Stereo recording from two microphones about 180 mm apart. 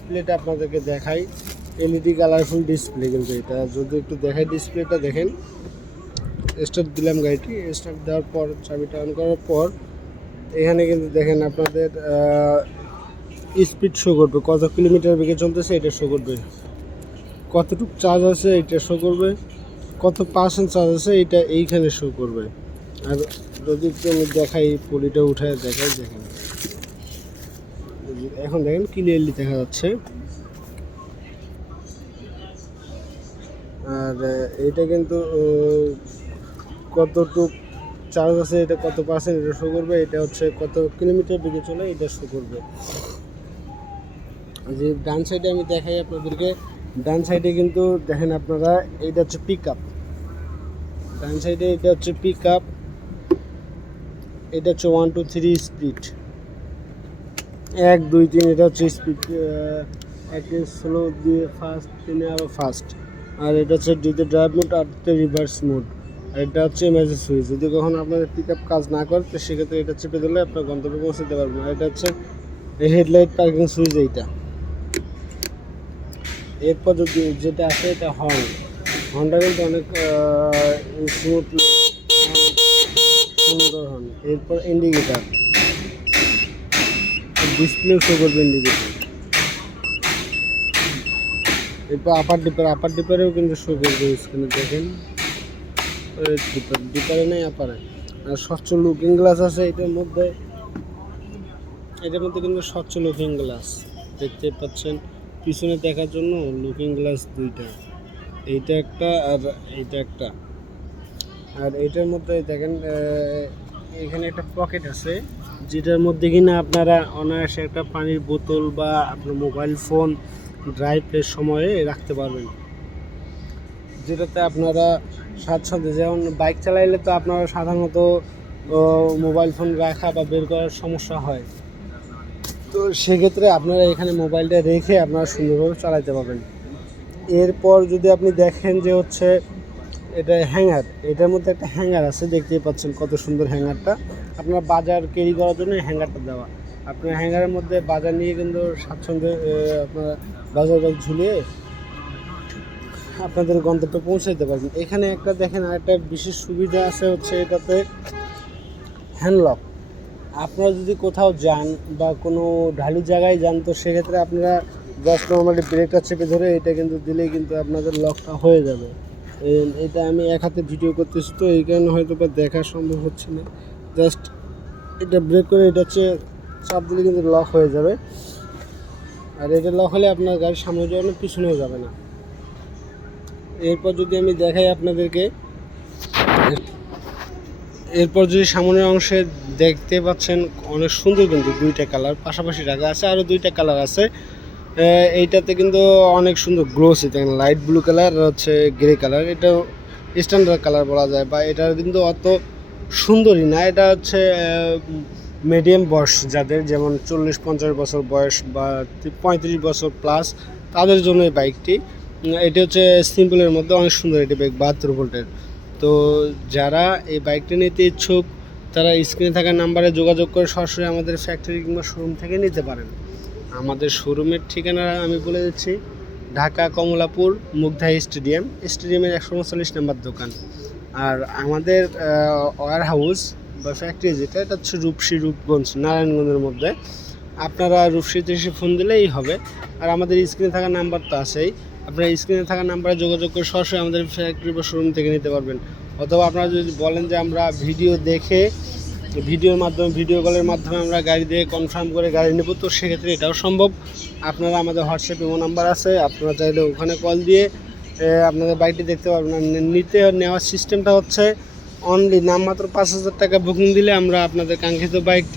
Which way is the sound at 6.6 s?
5° left (ahead or behind).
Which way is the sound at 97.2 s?
30° right (ahead or behind).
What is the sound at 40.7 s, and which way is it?
Speech, 20° right (ahead or behind).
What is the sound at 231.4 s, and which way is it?
Speech, 10° right (ahead or behind).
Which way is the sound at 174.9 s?
55° right (ahead or behind).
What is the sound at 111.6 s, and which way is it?
Speech, 35° right (ahead or behind).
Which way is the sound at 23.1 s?
10° left (ahead or behind).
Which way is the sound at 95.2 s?
65° right (ahead or behind).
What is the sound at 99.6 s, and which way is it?
Speech, 45° right (ahead or behind).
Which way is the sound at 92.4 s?
25° right (ahead or behind).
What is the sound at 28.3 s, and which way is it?
Speech, 10° right (ahead or behind).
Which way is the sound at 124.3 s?
25° right (ahead or behind).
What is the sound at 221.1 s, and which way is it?
Speech, 15° right (ahead or behind).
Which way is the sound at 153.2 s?
20° right (ahead or behind).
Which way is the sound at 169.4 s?
35° right (ahead or behind).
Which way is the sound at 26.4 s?
15° left (ahead or behind).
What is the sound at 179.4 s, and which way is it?
Speech, 25° right (ahead or behind).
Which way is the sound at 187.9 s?
Centre (ahead or behind).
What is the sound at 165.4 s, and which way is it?
Speech, 5° right (ahead or behind).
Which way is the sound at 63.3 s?
5° left (ahead or behind).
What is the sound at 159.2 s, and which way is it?
Speech, 15° right (ahead or behind).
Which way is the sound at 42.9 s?
25° right (ahead or behind).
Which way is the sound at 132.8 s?
25° right (ahead or behind).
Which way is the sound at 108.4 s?
40° right (ahead or behind).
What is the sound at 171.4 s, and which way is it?
Speech, 45° right (ahead or behind).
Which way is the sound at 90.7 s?
65° right (ahead or behind).